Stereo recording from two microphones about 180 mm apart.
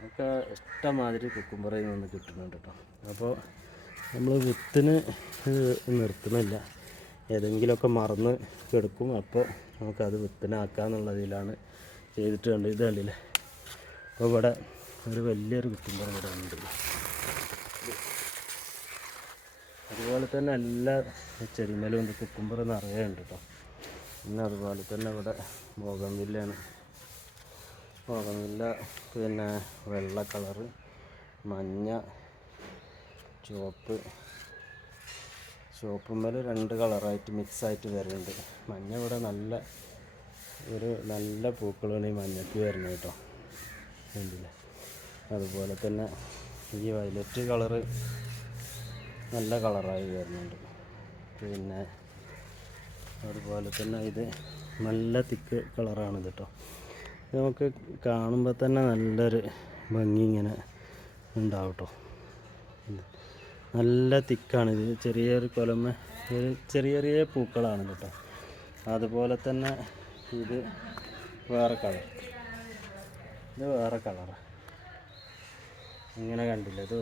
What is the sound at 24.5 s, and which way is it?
Speech, centre (ahead or behind).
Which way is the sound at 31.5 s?
5° left (ahead or behind).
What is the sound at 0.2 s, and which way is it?
Speech, 5° left (ahead or behind).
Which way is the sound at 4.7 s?
30° left (ahead or behind).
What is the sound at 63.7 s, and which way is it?
Speech, 5° left (ahead or behind).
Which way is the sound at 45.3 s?
20° left (ahead or behind).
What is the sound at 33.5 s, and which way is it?
Speech, 10° left (ahead or behind).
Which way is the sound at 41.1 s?
20° left (ahead or behind).